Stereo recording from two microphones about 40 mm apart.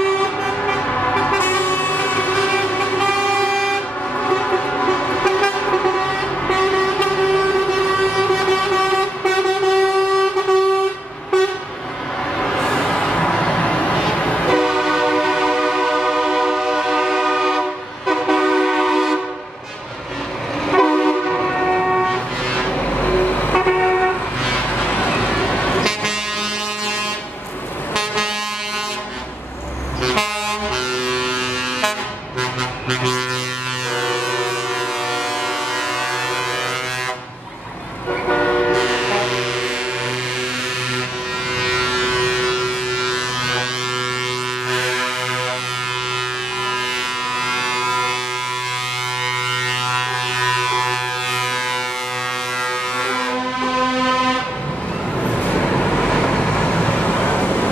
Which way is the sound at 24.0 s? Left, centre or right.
Centre.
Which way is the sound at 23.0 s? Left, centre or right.
Left.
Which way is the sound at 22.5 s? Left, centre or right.
Left.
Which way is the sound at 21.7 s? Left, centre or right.
Centre.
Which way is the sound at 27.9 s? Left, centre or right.
Centre.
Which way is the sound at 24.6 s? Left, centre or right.
Left.